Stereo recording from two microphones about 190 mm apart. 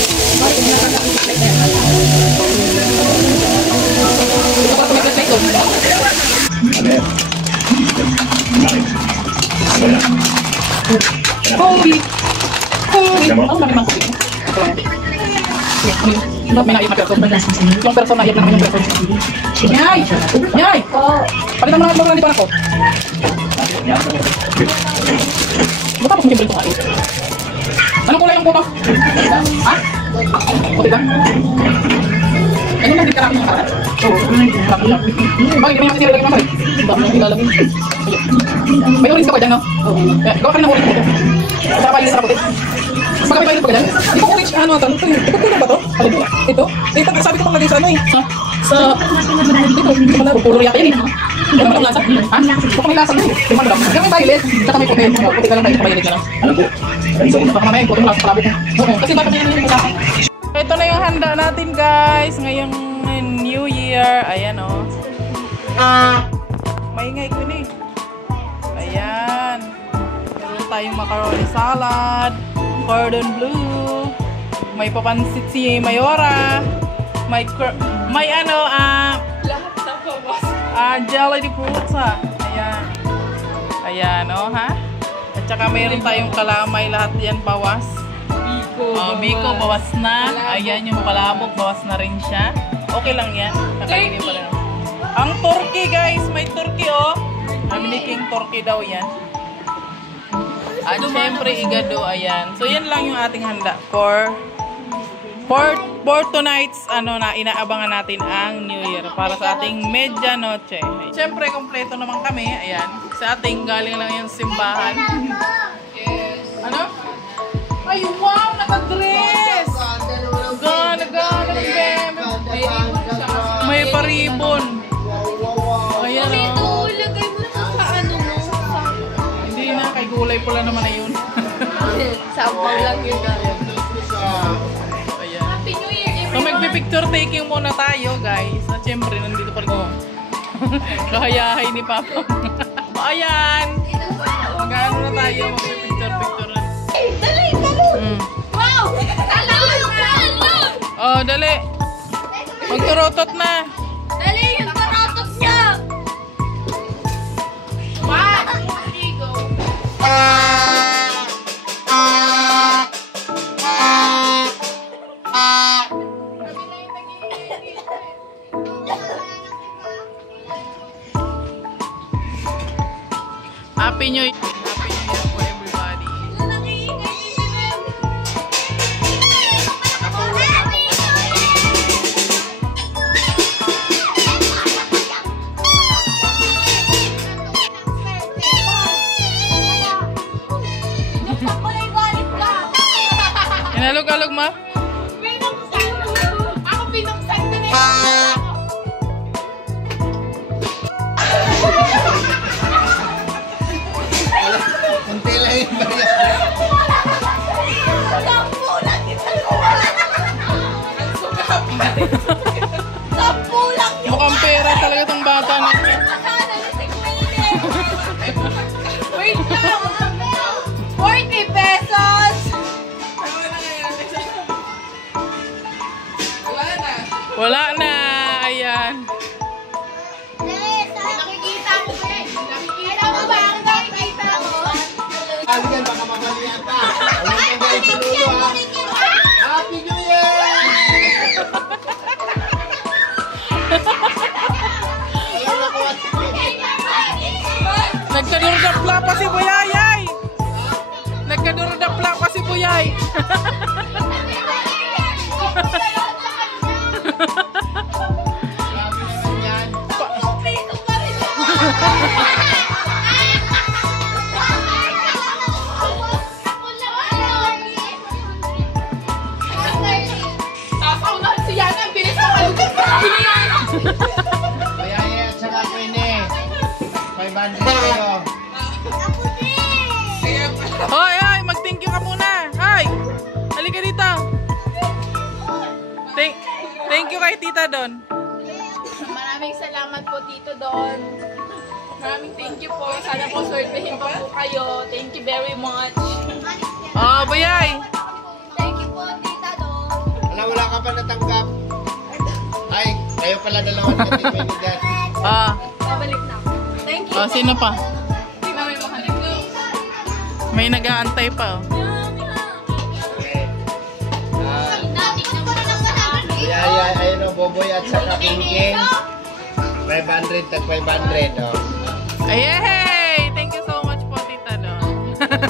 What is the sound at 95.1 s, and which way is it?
Speech, centre (ahead or behind).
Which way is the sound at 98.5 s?
15° right (ahead or behind).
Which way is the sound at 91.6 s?
Centre (ahead or behind).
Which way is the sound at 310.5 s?
10° right (ahead or behind).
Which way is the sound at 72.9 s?
Centre (ahead or behind).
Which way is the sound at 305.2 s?
15° right (ahead or behind).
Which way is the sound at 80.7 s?
5° right (ahead or behind).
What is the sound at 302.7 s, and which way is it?
Music, 55° right (ahead or behind).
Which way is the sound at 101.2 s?
5° left (ahead or behind).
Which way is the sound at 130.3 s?
20° left (ahead or behind).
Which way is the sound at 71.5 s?
10° right (ahead or behind).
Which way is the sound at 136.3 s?
5° left (ahead or behind).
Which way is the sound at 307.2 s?
35° right (ahead or behind).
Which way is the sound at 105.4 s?
Centre (ahead or behind).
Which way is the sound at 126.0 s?
15° left (ahead or behind).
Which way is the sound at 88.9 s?
Centre (ahead or behind).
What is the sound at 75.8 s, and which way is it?
Music, centre (ahead or behind).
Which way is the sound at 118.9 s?
20° left (ahead or behind).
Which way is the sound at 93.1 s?
5° right (ahead or behind).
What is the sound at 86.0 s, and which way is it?
Music, centre (ahead or behind).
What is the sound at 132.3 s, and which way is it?
Speech, centre (ahead or behind).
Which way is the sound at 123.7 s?
Centre (ahead or behind).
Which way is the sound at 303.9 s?
15° right (ahead or behind).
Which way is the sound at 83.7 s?
Centre (ahead or behind).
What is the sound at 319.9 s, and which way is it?
Music, 60° right (ahead or behind).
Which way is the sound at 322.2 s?
20° right (ahead or behind).